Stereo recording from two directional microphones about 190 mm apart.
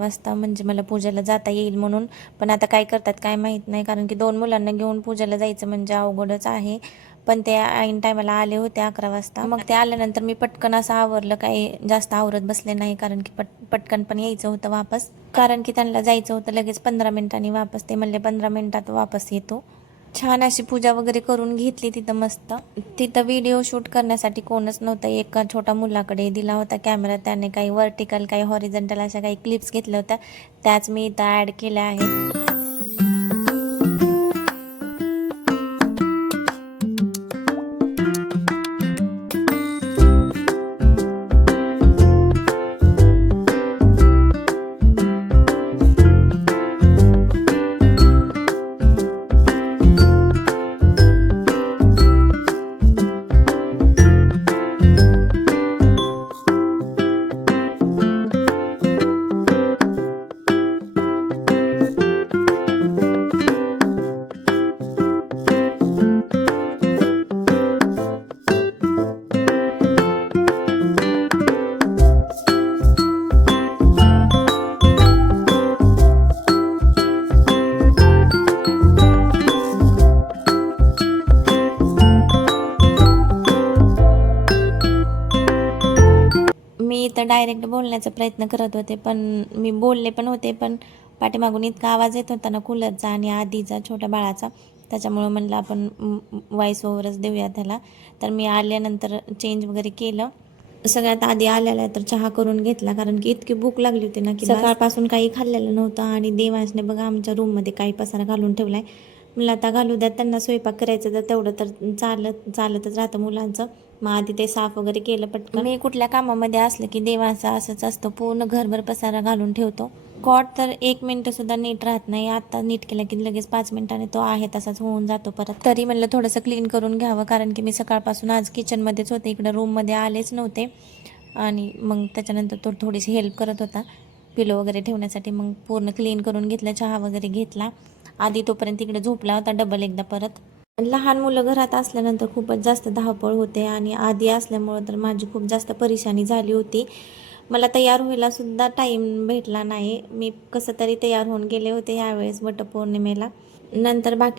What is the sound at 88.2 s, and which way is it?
A woman's voice, 35° right (ahead or behind).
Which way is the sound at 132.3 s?
40° right (ahead or behind).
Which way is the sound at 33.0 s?
Centre (ahead or behind).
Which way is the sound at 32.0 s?
Centre (ahead or behind).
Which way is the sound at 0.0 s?
45° right (ahead or behind).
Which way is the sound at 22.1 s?
45° right (ahead or behind).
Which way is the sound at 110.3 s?
45° right (ahead or behind).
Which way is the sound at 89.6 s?
35° right (ahead or behind).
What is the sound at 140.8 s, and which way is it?
Speech, 45° right (ahead or behind).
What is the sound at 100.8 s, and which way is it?
A woman's voice, 45° right (ahead or behind).